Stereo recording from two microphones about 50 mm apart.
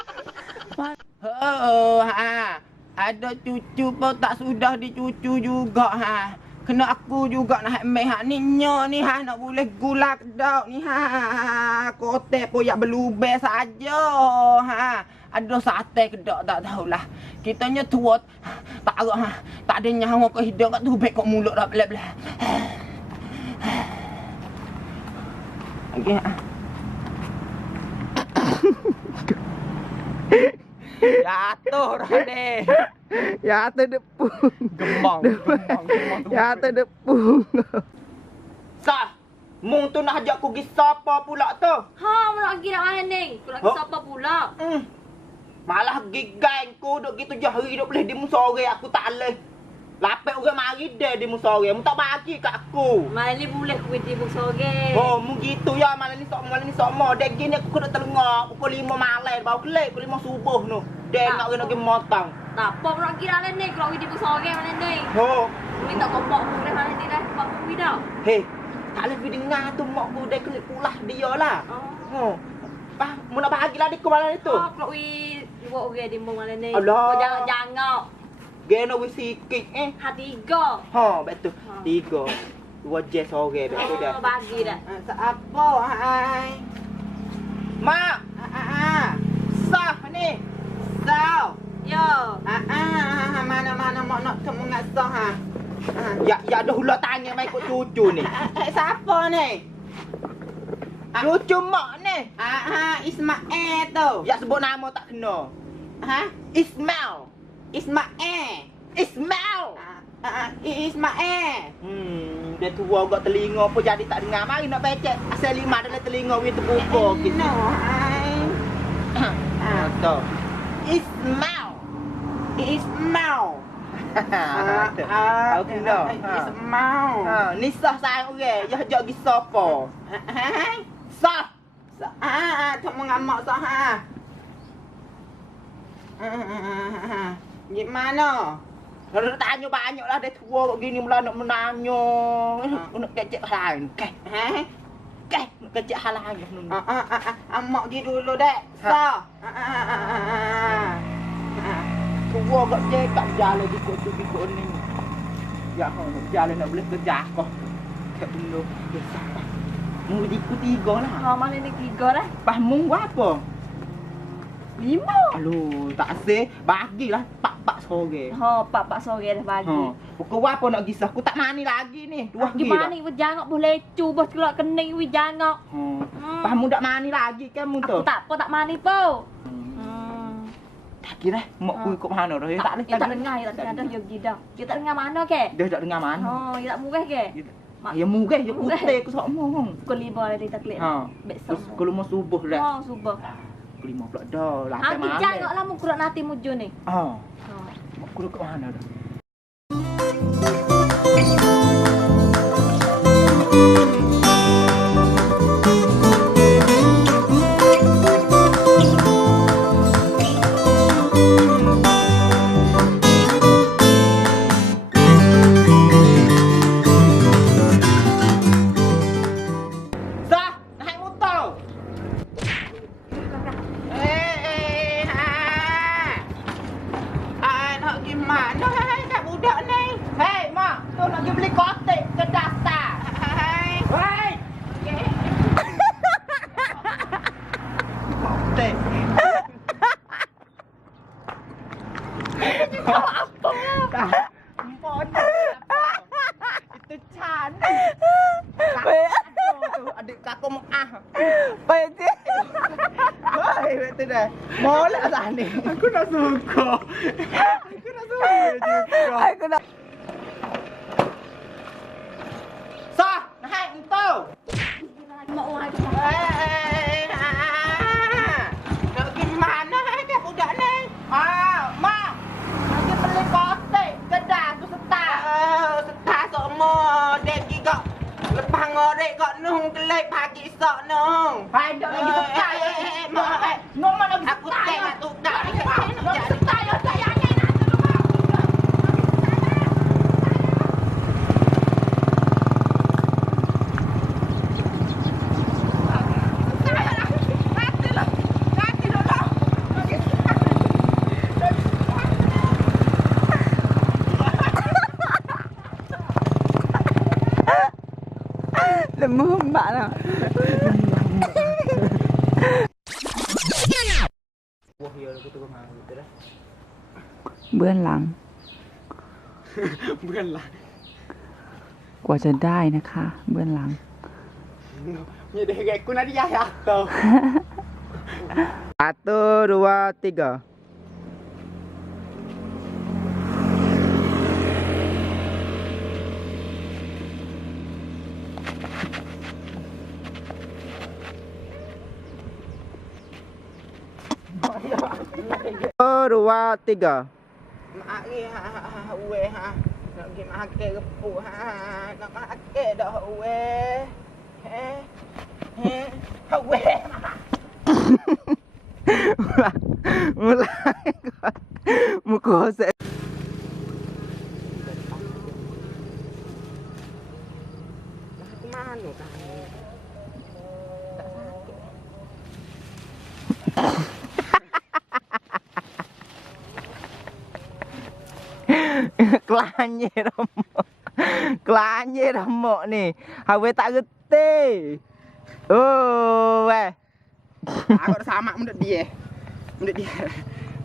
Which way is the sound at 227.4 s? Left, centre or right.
Centre.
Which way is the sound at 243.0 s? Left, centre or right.
Left.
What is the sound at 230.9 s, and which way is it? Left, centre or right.
Speech, centre.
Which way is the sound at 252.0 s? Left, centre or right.
Centre.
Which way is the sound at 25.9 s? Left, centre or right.
Left.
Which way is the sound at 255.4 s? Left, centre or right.
Centre.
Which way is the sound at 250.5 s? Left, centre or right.
Centre.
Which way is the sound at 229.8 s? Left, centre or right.
Centre.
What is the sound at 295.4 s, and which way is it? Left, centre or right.
Vehicle, right.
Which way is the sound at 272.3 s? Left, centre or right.
Right.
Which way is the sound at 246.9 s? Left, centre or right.
Centre.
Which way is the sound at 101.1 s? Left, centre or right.
Centre.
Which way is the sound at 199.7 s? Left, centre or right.
Centre.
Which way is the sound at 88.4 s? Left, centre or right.
Centre.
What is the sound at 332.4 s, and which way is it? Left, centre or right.
Vehicle, right.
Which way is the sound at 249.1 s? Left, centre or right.
Centre.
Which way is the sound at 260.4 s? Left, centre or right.
Centre.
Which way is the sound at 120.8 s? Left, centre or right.
Centre.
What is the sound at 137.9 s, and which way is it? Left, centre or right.
A woman's voice, centre.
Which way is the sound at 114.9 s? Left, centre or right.
Centre.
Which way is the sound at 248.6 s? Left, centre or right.
Right.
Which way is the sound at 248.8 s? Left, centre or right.
Right.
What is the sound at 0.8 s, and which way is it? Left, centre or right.
Speech, centre.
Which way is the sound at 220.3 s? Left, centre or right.
Centre.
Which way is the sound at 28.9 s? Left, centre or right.
Left.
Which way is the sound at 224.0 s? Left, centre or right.
Centre.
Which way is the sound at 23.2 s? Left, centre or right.
Centre.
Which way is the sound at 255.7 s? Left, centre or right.
Left.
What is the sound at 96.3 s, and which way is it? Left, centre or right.
Speech, centre.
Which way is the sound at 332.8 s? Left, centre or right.
Right.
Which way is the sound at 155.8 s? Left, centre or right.
Centre.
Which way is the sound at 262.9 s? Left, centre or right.
Centre.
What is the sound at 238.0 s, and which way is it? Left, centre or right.
Vehicle, right.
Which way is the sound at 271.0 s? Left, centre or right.
Centre.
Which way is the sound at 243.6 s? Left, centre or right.
Left.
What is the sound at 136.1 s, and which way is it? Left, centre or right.
Speech, centre.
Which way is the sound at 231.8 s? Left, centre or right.
Centre.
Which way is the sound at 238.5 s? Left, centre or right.
Centre.